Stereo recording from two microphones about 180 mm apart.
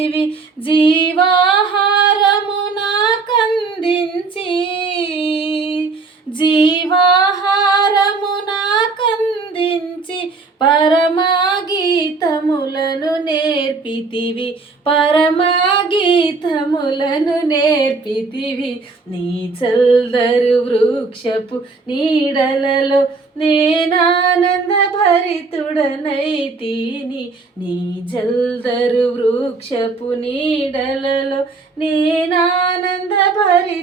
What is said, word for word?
జీవాహారమున కందించి జీవాహారమున కందించి పరమగీతములను నేర్పితివి పరమగీతములను నేర్పితివి నీ చల్దరు వృక్షపు నీడలలో నేనానంద భరితుడనైతిని నీ జల్దరు వృక్షపు నీడలలో నేనానంద భరి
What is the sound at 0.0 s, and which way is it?
Female singing, 30° left (ahead or behind).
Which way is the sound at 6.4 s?
25° left (ahead or behind).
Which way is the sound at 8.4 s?
25° left (ahead or behind).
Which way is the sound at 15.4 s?
25° left (ahead or behind).